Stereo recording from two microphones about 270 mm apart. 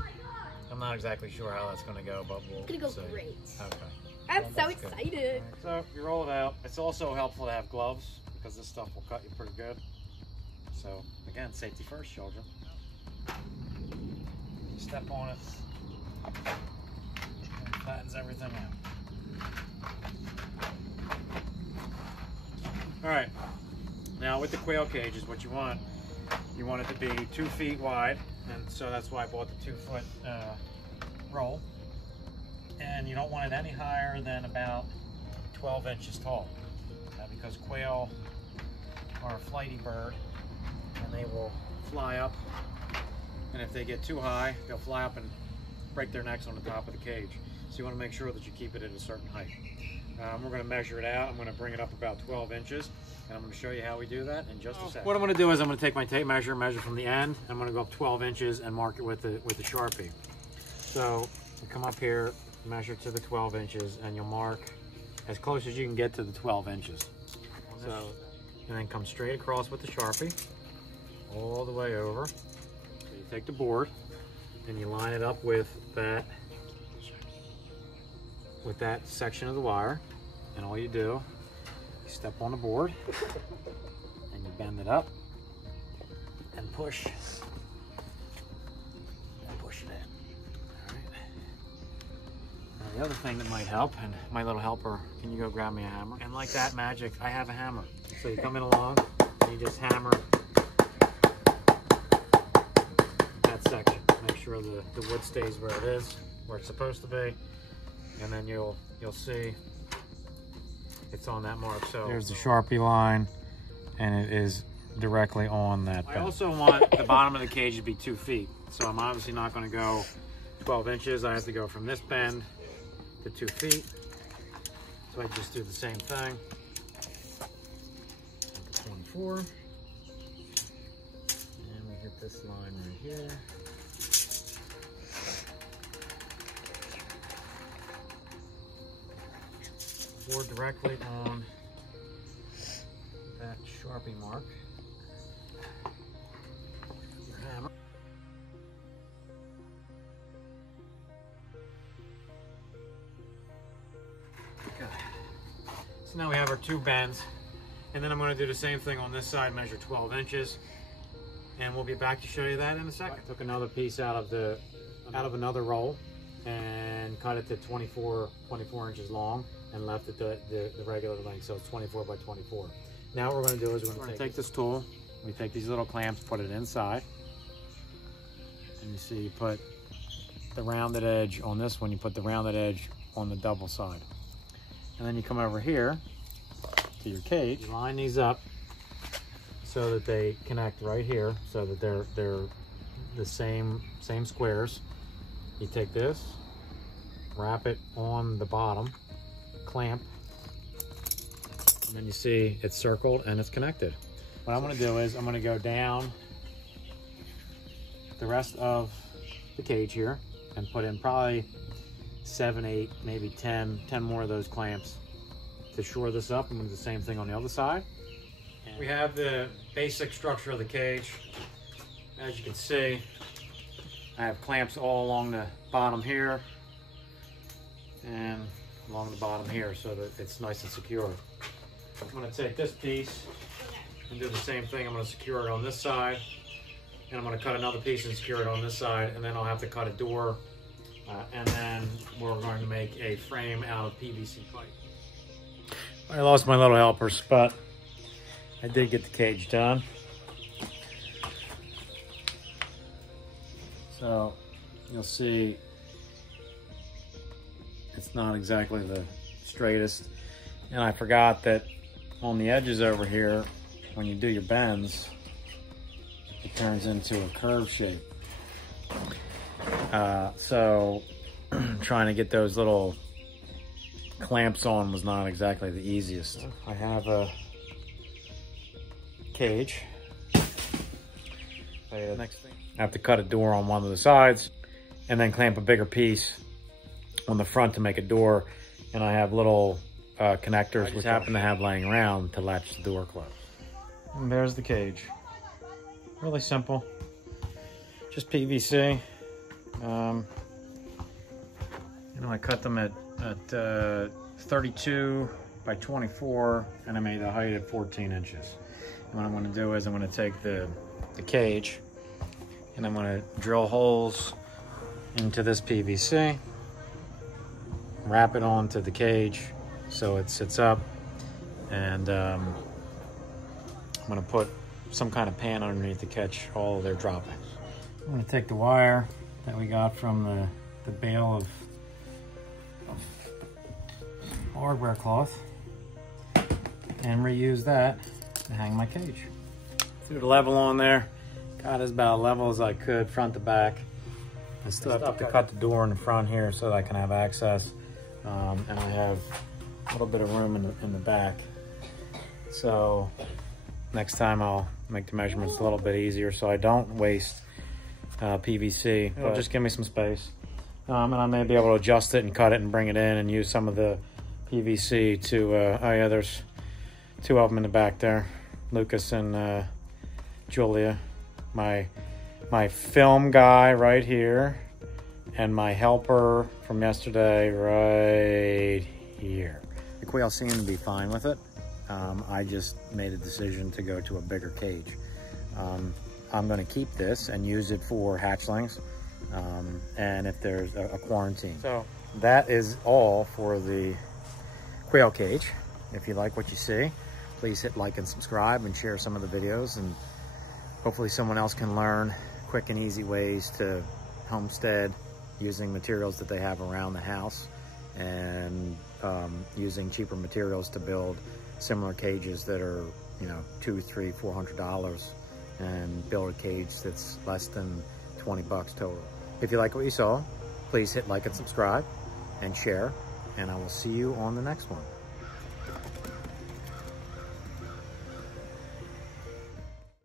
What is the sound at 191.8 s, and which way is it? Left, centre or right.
Speech, centre.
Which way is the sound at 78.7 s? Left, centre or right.
Centre.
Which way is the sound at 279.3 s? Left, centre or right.
Centre.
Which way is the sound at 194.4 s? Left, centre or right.
Centre.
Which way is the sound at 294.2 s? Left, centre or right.
Centre.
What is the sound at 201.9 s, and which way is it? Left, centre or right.
Speech, left.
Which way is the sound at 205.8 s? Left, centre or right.
Centre.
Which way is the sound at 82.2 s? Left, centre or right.
Centre.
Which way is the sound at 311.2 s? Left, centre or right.
Centre.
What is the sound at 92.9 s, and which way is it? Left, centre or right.
Speech, centre.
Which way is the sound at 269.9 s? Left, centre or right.
Centre.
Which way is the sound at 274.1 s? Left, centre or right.
Centre.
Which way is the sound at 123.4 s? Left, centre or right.
Centre.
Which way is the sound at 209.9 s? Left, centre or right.
Centre.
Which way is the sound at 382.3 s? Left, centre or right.
Centre.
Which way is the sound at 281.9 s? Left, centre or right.
Centre.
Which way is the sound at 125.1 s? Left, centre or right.
Centre.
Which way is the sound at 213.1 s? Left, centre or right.
Centre.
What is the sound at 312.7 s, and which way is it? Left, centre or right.
Speech, centre.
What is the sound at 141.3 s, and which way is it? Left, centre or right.
Speech, left.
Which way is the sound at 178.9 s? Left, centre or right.
Centre.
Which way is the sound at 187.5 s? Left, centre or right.
Left.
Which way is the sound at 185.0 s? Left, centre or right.
Centre.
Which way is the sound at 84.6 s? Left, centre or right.
Centre.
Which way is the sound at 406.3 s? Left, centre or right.
Centre.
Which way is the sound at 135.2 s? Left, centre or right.
Left.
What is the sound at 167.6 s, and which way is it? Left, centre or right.
Speech, centre.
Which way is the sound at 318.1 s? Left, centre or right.
Centre.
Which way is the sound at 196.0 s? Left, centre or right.
Centre.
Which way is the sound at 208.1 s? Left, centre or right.
Centre.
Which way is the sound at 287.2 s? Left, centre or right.
Centre.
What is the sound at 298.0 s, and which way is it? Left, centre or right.
Speech, centre.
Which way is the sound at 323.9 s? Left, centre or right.
Centre.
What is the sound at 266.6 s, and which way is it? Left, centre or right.
Speech, centre.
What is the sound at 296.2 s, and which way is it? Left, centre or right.
Speech, centre.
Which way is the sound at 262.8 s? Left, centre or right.
Centre.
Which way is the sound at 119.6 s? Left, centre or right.
Centre.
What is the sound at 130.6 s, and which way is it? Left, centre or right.
Music, centre.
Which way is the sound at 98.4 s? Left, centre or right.
Centre.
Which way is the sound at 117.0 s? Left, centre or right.
Centre.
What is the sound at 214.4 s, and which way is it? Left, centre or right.
Speech, centre.